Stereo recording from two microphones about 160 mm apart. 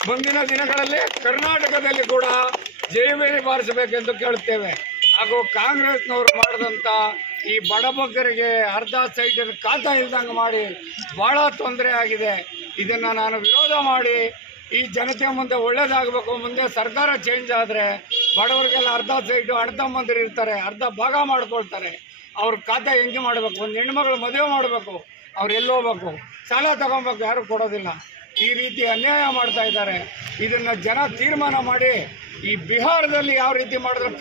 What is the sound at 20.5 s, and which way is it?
A man's voice, 45° left (ahead or behind).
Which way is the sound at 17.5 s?
35° left (ahead or behind).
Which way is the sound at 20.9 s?
35° left (ahead or behind).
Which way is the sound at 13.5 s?
20° left (ahead or behind).